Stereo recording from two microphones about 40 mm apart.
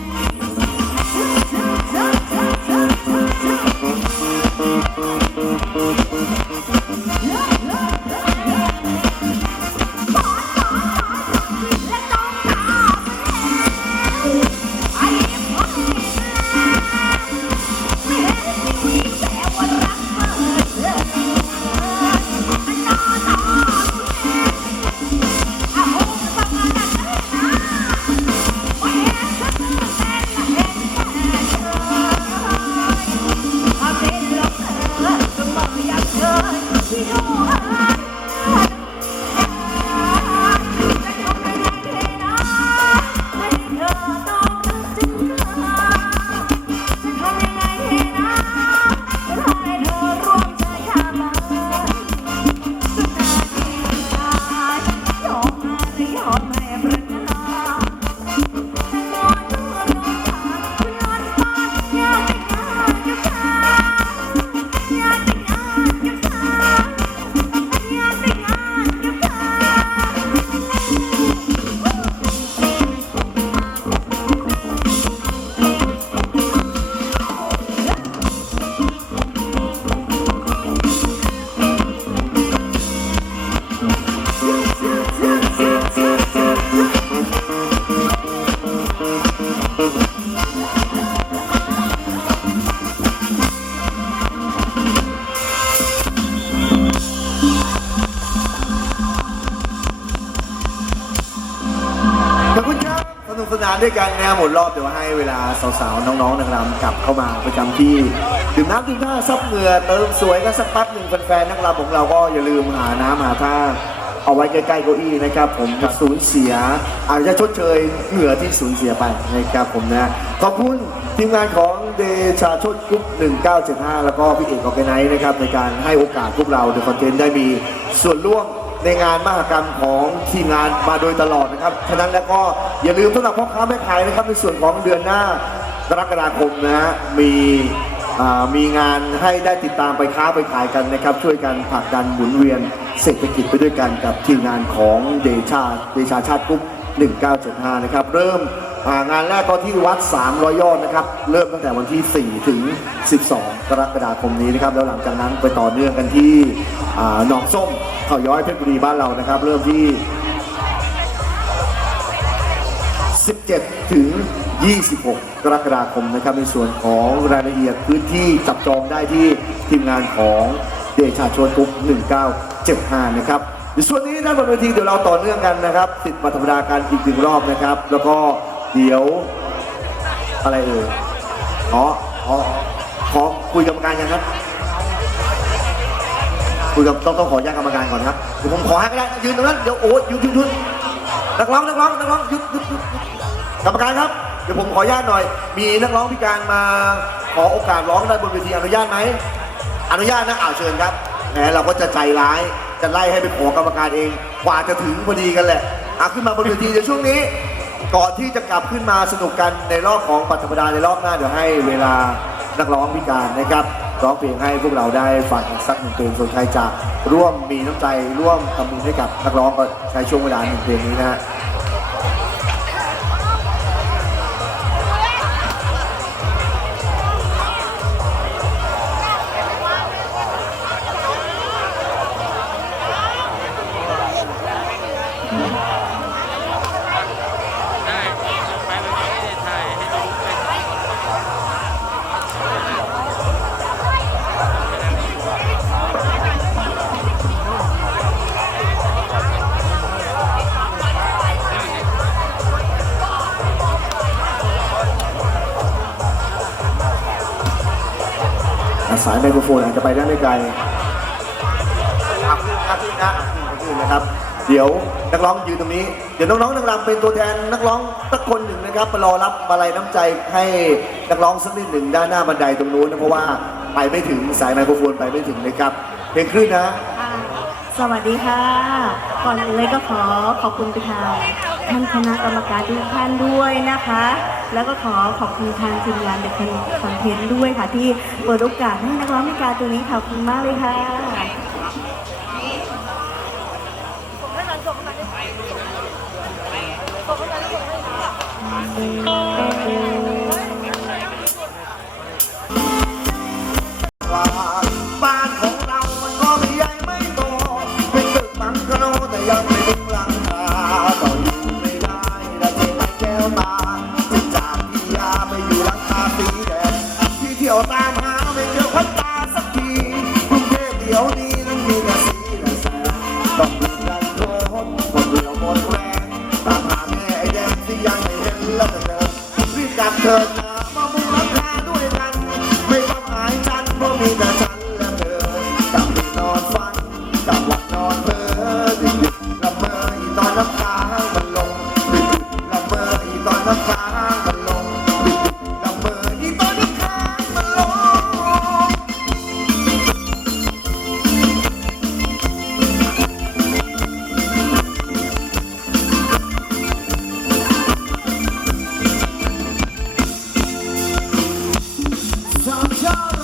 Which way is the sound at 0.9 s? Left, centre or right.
Left.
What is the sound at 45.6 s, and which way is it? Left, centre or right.
Music, left.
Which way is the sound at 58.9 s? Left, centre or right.
Left.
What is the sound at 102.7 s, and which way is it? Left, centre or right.
Music, left.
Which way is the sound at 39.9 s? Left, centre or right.
Left.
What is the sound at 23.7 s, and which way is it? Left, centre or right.
Music, left.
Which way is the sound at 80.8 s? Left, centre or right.
Left.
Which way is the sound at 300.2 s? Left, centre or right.
Right.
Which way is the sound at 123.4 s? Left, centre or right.
Left.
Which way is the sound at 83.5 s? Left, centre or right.
Left.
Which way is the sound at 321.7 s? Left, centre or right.
Left.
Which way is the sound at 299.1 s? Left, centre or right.
Centre.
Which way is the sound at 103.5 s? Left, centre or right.
Left.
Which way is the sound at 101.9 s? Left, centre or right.
Left.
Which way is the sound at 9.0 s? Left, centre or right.
Left.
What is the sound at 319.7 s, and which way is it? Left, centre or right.
Music, left.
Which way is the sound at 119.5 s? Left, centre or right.
Left.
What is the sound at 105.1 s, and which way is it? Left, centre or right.
A man's voice, left.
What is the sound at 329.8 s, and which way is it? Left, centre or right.
Music, left.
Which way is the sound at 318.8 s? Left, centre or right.
Centre.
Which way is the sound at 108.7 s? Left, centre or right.
Left.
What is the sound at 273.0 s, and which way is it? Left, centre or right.
A man's voice, left.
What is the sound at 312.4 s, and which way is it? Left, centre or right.
Music, left.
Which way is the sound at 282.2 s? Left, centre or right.
Right.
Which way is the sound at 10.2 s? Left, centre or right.
Centre.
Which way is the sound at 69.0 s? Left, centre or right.
Left.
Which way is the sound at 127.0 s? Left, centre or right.
Left.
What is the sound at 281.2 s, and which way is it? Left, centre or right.
Speech, right.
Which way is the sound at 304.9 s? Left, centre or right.
Left.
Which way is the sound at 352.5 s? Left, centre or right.
Left.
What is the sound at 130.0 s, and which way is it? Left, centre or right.
A man's voice, left.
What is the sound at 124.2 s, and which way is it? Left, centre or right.
A man's voice, left.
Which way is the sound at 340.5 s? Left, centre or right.
Left.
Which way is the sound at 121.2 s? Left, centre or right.
Left.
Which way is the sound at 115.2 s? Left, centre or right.
Left.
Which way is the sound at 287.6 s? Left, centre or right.
Left.